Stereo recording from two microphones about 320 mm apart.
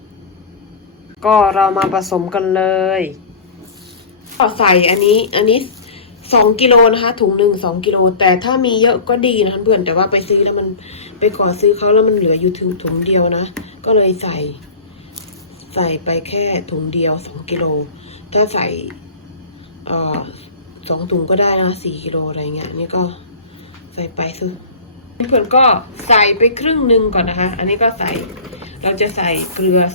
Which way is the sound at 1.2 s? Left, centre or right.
Centre.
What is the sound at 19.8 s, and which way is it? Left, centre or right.
Speech, centre.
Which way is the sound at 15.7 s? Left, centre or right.
Centre.